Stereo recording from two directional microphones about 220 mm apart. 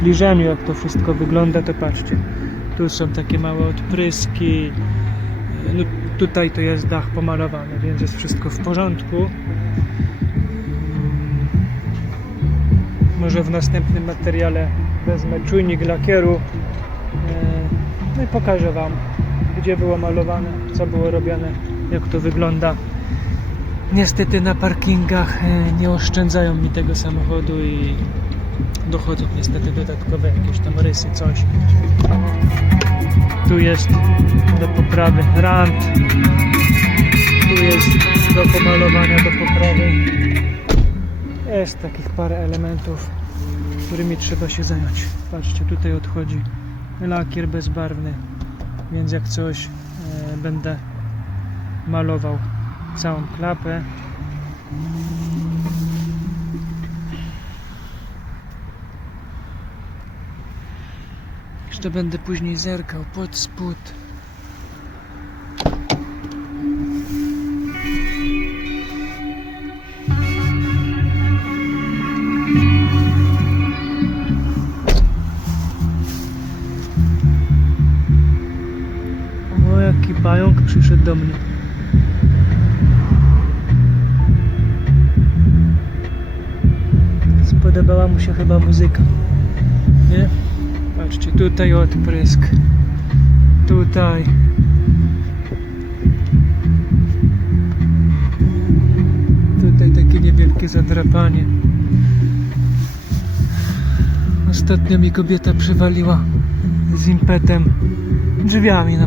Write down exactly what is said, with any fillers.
W zbliżaniu jak to wszystko wygląda, to patrzcie, tu są takie małe odpryski, no, tutaj to jest dach pomalowany, więc jest wszystko w porządku. Może w następnym materiale wezmę czujnik lakieru, no i pokażę Wam, gdzie było malowane, co było robione, jak to wygląda. Niestety na parkingach nie oszczędzają mi tego samochodu i dochodzą niestety dodatkowe jakieś tam rysy, coś. Tu jest do poprawy rant, tu jest do pomalowania, do poprawy. Jest takich parę elementów, którymi trzeba się zająć. Patrzcie, tutaj odchodzi lakier bezbarwny, więc jak coś e, będę malował całą klapę. Jeszcze będę później zerkał pod spód. O, jaki pająk przyszedł do mnie. Spodobała mu się chyba muzyka, nie? Patrzcie, tutaj odprysk, tutaj. Tutaj takie niewielkie zadrapanie. Ostatnio mi kobieta przywaliła z impetem drzwiami na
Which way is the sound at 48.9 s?
15° left (ahead or behind).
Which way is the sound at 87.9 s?
5° left (ahead or behind).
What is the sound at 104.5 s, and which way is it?
A man's voice, 20° left (ahead or behind).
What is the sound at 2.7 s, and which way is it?
Speech, 15° left (ahead or behind).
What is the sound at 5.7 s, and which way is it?
Speech, 30° left (ahead or behind).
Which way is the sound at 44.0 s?
10° left (ahead or behind).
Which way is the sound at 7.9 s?
35° left (ahead or behind).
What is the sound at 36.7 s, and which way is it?
Music, 50° left (ahead or behind).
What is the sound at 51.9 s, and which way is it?
Speech, 10° left (ahead or behind).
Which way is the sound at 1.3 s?
5° left (ahead or behind).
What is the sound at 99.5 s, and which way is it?
Speech, 10° left (ahead or behind).